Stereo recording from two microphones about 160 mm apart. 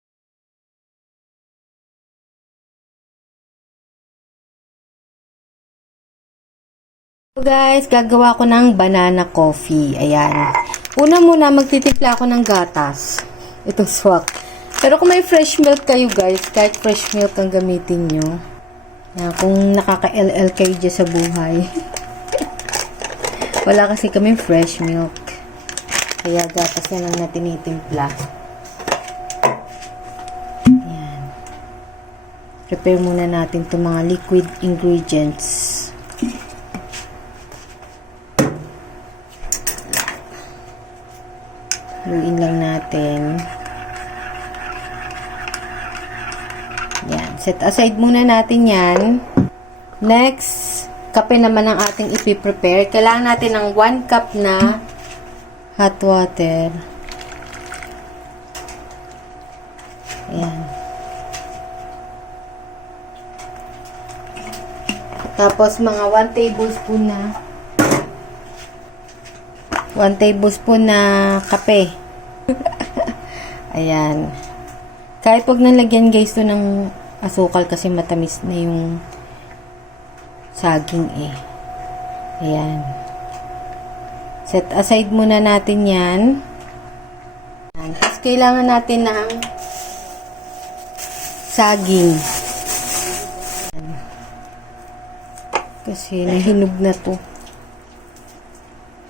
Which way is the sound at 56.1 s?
55° left (ahead or behind).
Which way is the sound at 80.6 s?
35° left (ahead or behind).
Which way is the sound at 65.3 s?
20° left (ahead or behind).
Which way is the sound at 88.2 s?
15° left (ahead or behind).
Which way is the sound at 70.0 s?
45° left (ahead or behind).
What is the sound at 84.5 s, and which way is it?
A woman's voice, 35° left (ahead or behind).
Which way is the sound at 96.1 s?
45° left (ahead or behind).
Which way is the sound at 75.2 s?
35° left (ahead or behind).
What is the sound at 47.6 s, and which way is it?
A woman's voice, 50° left (ahead or behind).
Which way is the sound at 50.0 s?
35° left (ahead or behind).